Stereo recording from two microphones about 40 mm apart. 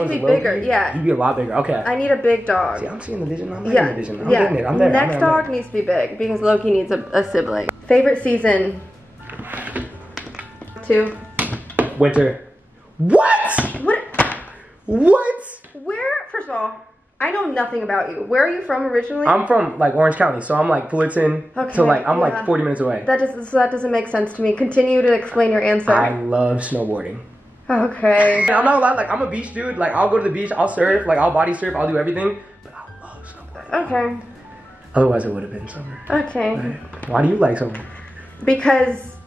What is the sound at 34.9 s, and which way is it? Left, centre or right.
Speech, right.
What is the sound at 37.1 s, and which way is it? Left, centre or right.
Speech, right.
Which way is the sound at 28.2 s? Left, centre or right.
Right.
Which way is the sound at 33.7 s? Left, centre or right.
Left.